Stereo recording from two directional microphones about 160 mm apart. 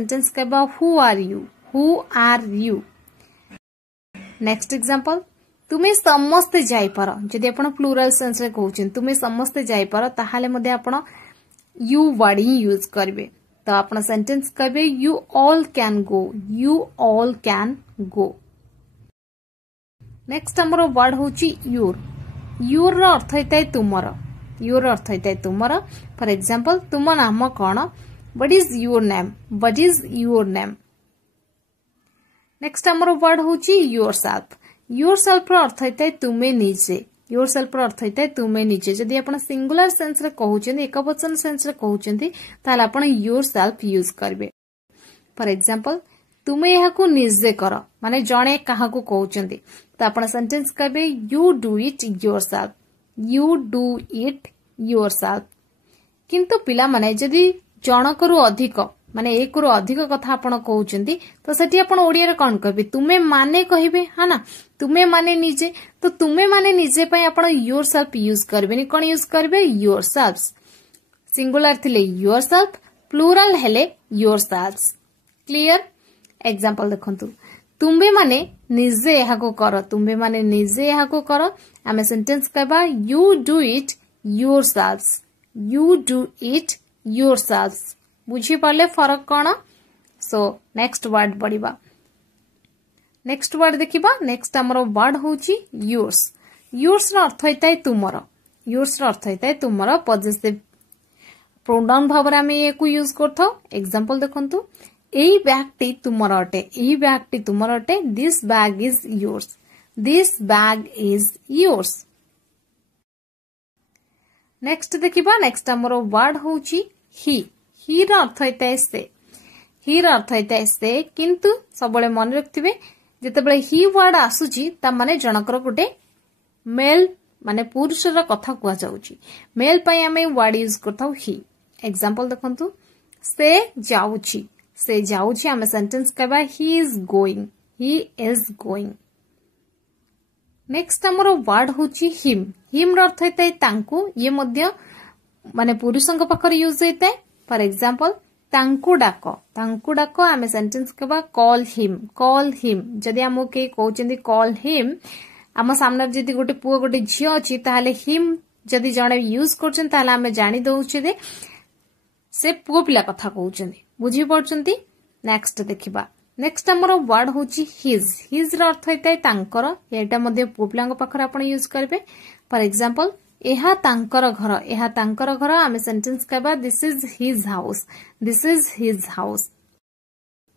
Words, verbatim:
sentence करबा who are you, who are you. next example तुमे समस्ते जाई पारो जदि आपण प्लूरल सेंस रे कहउछन तुमे समस्ते जाई पारो ताहाले मध्ये आपण you वर्ड ही यूज करबे तो आपण सेंटेंस करबे you all can go, you all can go. Next हमरो वर्ड होची your. your रो अर्थ हेतै तुमरो, your अर्थ हेतै तुमरो. फॉर एग्जांपल तुम नाम कोन, what is your name, what is your name. Next हमरो वर्ड होची yourself. yourself रो अर्थ हेतै तुमे निजे, yourself रो अर्थ हेतै तुमे निजे. जदि आपण सिंगुलर सेंस रे कहउछन एकवचन सेंस रे कहउछन ताले आपण yourself यूज करबे. फॉर एग्जांपल तुमे याकू निजे कर माने जणे काहाकू कहउछन तो आपण सेंटेंस करबे you do it yourself, you do it yourself. किंतु पिला माने जदि जनकरू अधिक माने एक रु अधिक कथा आपण कहउछंती तो सेठी आपण ओडिया रे कोन कहबे तुमे माने कहिबे हा ना तुमे माने निजे तो तुमे माने निजे पय आपण योरसेल्फ यूज करबेनी कोन यूज करबे योरसेल्फ्स. सिंगुलर थिले योरसेल्फ, प्लूरल हेले योरसेल्फ्स. क्लियर. एग्जांपल देखंतु तुमे माने निजे याको कर, तुमे माने निजे याको कर आमे सेंटेंस कहबा you do it yourselves, you do it yourselves. बुझी पाले फरक कोन. So next word बढ़िबा. Next word देखिबा. नेक्स्ट हमरो वर्ड होची yours. yours रो अर्थ हेतै तुमरो, yours रो अर्थ हेतै तुमरो. पॉजिटिव प्रोनाउन भाबरे आमे एकु यूज करथौ. एग्जांपल देखंतु एई बैगटी तुमरो अटे, एई बैगटी तुमरो अटे. This bag is yours, this bag is yours. Next देखिबा. नेक्स्ट हमरो वर्ड होची he. ही रो अर्थ हेतै से, ही रो अर्थ हेतै से किंतु सबले मन रखथिबे जेतेबेले ही वर्ड आसुची ता माने जनकर गोटे मेल माने पुरुष रा कथा कुआ जाउची. मेल पय हमें वर्ड यूज करथौ ही. एग्जांपल देखंतु से जाउची, से जाउची हमें सेंटेंस कहबा he is going, he is going. Next हमरो वर्ड होची हिम. हिम रो अर्थ हेतै तांकू. ये मध्य माने पुरुषंक पाखर यूज हेतै. फॉर एग्जांपल तांकू डाको, तांकू डाको आमे सेंटेंस कहबा कॉल हिम, कॉल हिम. जदि हमो के कहउचंदी कॉल हिम आम सामने जदि गोटे पुओ गोटे झियो अछि ताहाले हिम जदि जणे यूज करछन ताहाले आमे जानि दउछे दे से पुओ पिला कथा कहउचंदी. बुझी पड़चंती. नेक्स्ट देखिबा. नेक्स्ट हमरो वर्ड होची हिज. हिज रो अर्थ हेतै तांकर. एटा मध्ये पुओ पिलांक पाखर आपण यूज करबे. फॉर एग्जांपल एहा तांकर घर, एहा तांकर घर आमे सेंटेंस कहबा this is his house, this is his house.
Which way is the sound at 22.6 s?
15° left (ahead or behind).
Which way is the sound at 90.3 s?
20° left (ahead or behind).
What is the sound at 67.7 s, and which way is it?
A woman's voice, 20° left (ahead or behind).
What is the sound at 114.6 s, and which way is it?
Speech, 15° left (ahead or behind).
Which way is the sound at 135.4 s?
20° left (ahead or behind).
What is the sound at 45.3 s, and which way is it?
A woman's voice, 15° left (ahead or behind).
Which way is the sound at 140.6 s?
20° left (ahead or behind).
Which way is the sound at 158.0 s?
15° left (ahead or behind).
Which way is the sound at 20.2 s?
15° left (ahead or behind).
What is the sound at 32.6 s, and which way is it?
A woman's voice, 15° left (ahead or behind).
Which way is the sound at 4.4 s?
15° left (ahead or behind).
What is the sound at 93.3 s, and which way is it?
A woman's voice, 15° left (ahead or behind).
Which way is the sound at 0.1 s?
15° left (ahead or behind).